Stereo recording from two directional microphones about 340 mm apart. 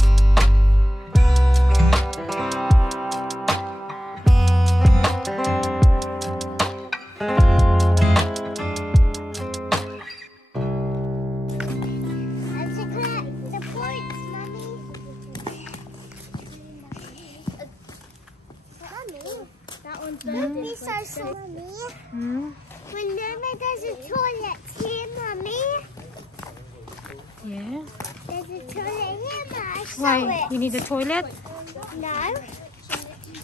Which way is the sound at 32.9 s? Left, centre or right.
Centre.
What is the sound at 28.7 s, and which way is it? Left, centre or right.
A child's voice, left.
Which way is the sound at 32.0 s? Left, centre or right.
Left.